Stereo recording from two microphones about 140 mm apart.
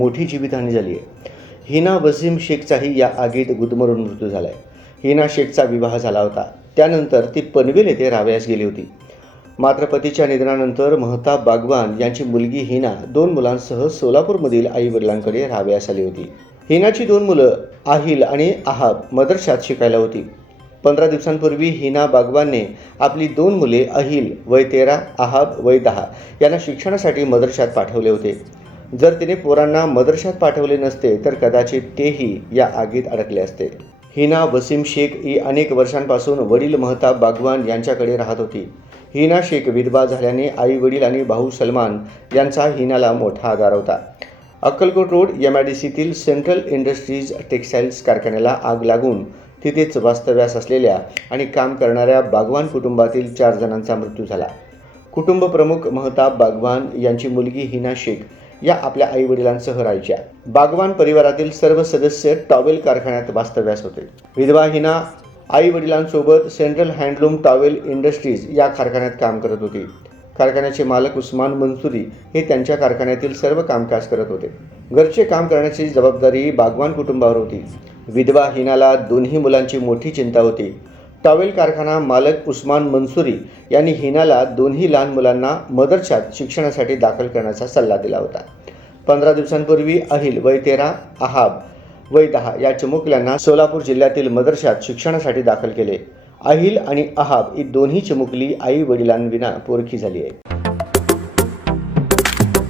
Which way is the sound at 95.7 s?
25° right (ahead or behind).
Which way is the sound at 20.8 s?
30° left (ahead or behind).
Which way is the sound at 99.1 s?
30° left (ahead or behind).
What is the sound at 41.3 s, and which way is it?
Speech, 25° left (ahead or behind).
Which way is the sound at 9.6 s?
30° left (ahead or behind).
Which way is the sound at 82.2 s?
25° left (ahead or behind).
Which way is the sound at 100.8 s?
Centre (ahead or behind).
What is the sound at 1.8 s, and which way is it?
Speech, 25° left (ahead or behind).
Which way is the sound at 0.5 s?
30° left (ahead or behind).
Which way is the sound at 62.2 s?
25° left (ahead or behind).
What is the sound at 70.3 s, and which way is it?
A man's voice, 25° left (ahead or behind).